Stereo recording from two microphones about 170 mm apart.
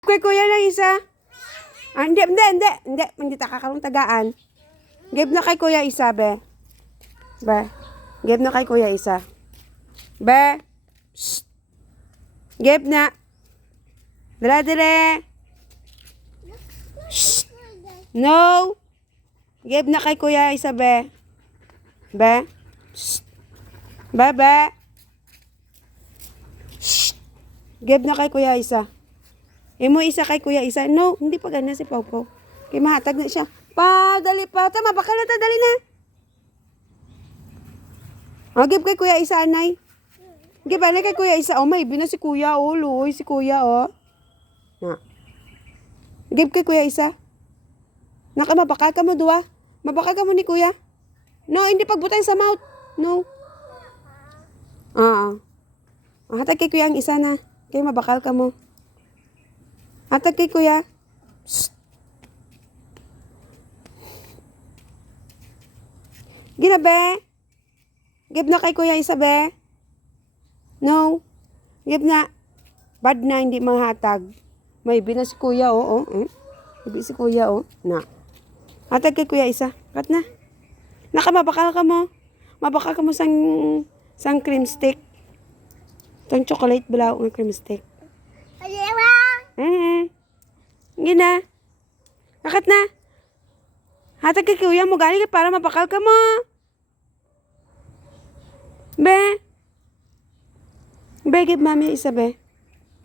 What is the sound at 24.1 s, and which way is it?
A woman's voice, 25° left (ahead or behind).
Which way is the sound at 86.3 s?
40° left (ahead or behind).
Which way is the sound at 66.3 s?
20° left (ahead or behind).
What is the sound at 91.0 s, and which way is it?
Speech, 30° left (ahead or behind).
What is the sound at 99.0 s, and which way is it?
Speech, 25° left (ahead or behind).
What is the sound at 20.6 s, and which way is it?
Speech, 35° left (ahead or behind).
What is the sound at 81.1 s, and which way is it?
A woman's voice, 35° left (ahead or behind).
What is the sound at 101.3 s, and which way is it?
A woman's voice, 30° left (ahead or behind).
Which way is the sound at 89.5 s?
40° left (ahead or behind).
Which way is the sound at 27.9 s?
30° left (ahead or behind).